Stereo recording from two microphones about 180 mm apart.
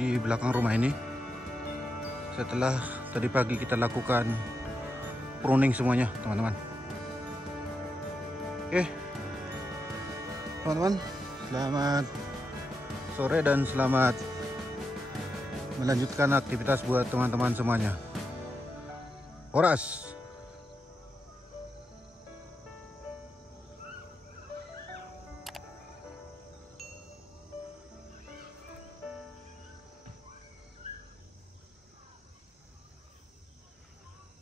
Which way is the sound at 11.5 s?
25° right (ahead or behind).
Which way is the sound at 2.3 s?
5° right (ahead or behind).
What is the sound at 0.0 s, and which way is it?
Speech, 5° right (ahead or behind).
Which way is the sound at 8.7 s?
5° right (ahead or behind).